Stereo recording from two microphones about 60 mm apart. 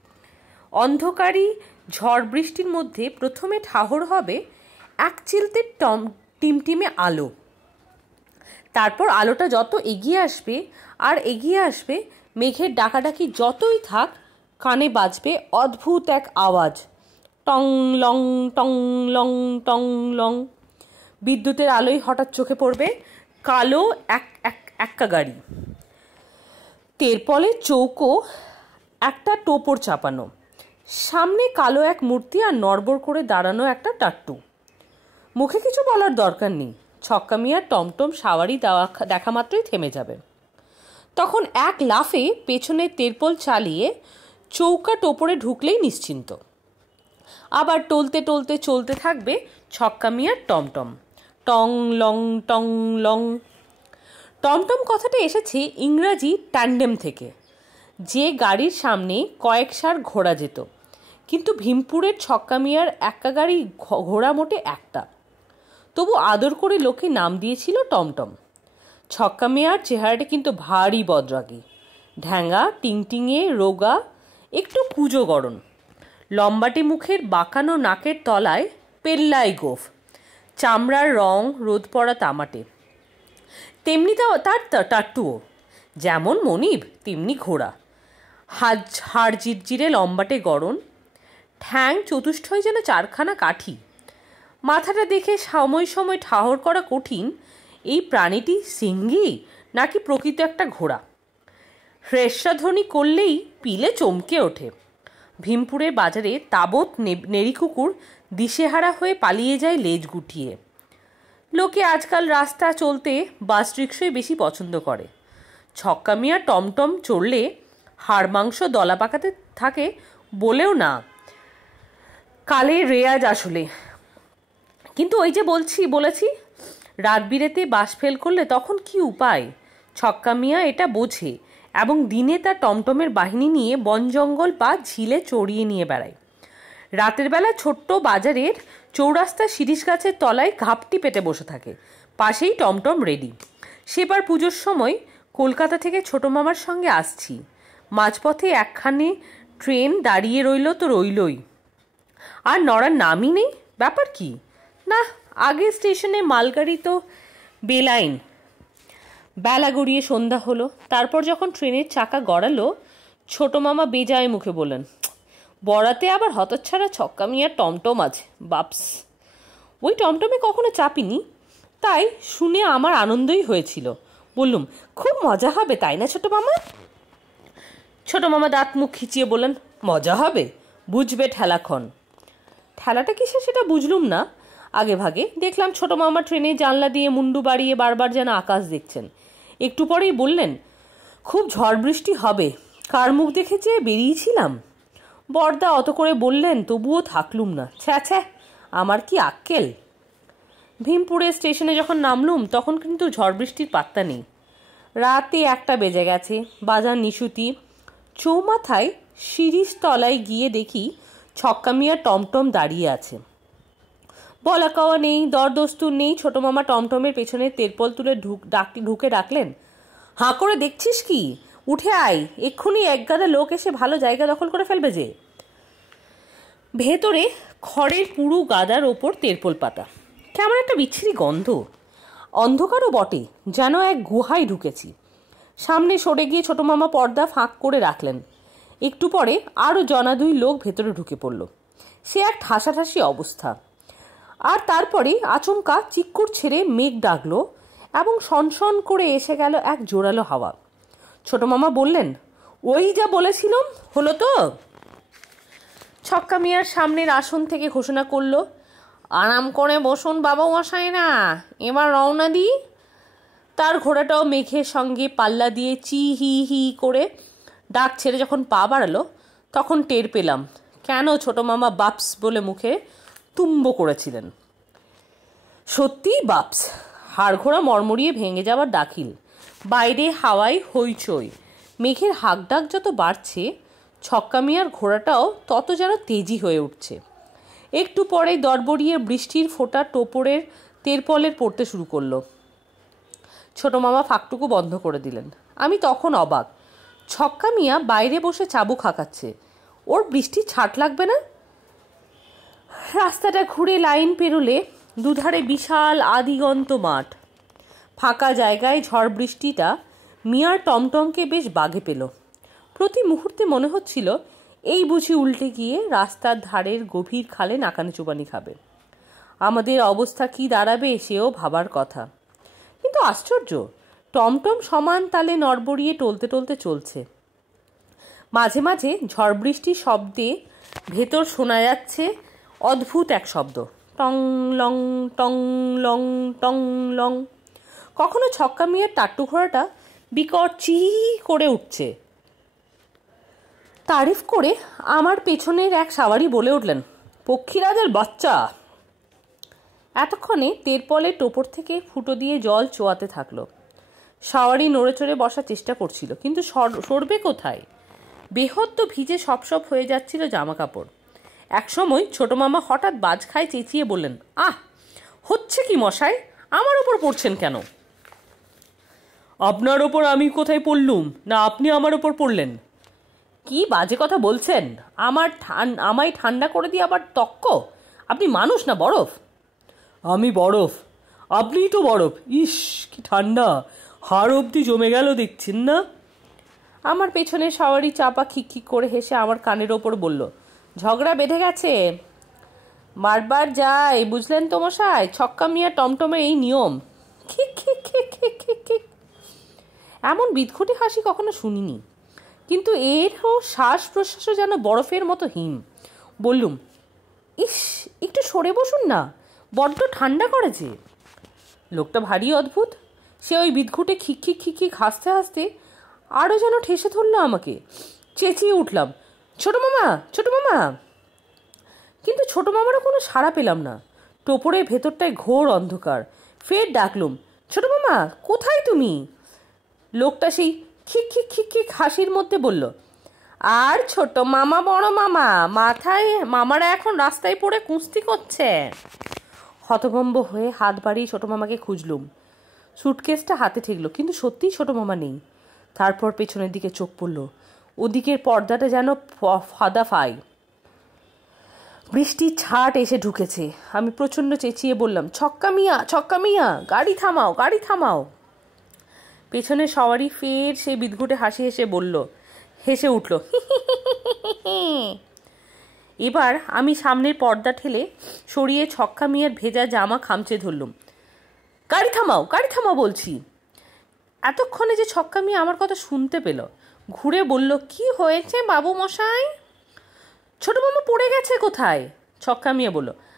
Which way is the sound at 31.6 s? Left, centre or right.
Right.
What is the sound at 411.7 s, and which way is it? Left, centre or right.
A woman's voice, right.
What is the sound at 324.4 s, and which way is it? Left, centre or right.
Speech, right.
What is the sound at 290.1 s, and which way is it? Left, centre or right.
A woman's voice, centre.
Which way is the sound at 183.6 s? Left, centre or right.
Right.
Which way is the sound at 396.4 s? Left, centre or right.
Centre.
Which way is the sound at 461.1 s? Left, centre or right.
Right.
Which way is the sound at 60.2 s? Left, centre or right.
Right.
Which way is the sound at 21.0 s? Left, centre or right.
Right.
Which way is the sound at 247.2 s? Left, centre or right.
Right.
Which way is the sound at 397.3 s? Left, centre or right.
Right.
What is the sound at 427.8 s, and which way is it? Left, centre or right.
A woman's voice, right.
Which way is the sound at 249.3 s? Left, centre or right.
Right.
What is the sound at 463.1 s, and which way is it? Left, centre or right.
Speech, right.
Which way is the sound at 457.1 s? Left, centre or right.
Right.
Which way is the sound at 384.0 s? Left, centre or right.
Right.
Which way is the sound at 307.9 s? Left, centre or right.
Right.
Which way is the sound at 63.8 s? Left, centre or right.
Centre.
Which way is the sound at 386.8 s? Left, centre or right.
Right.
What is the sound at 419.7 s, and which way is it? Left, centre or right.
Speech, right.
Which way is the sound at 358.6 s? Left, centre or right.
Right.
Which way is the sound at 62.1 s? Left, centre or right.
Centre.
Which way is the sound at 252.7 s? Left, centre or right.
Right.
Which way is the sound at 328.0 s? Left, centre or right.
Right.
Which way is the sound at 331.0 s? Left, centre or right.
Right.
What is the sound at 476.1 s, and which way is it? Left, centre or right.
Speech, centre.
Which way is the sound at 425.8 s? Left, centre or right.
Right.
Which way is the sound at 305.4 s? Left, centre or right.
Right.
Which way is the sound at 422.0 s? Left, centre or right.
Right.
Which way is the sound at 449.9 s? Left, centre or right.
Right.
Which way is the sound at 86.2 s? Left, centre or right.
Centre.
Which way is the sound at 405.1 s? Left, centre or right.
Right.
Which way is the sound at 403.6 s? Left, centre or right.
Right.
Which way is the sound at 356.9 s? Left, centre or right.
Right.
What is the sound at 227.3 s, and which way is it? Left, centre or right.
A woman's voice, right.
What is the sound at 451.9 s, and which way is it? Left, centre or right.
Speech, right.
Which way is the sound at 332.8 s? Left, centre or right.
Right.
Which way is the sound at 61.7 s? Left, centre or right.
Right.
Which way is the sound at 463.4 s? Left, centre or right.
Right.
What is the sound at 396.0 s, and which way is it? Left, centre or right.
Speech, right.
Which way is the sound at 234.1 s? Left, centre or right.
Right.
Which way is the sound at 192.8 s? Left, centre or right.
Right.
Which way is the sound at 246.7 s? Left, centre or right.
Right.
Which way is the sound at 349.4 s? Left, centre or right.
Right.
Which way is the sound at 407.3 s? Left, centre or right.
Right.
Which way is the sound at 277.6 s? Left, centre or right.
Centre.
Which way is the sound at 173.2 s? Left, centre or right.
Centre.